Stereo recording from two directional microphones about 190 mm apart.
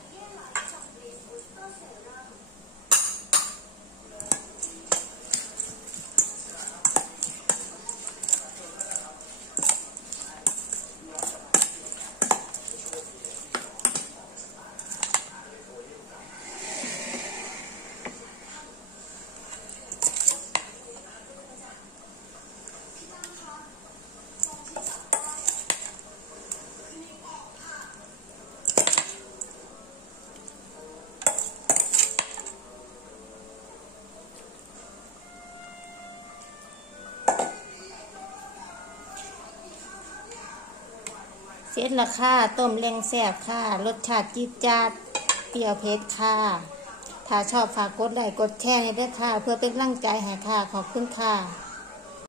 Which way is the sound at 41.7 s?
20° right (ahead or behind).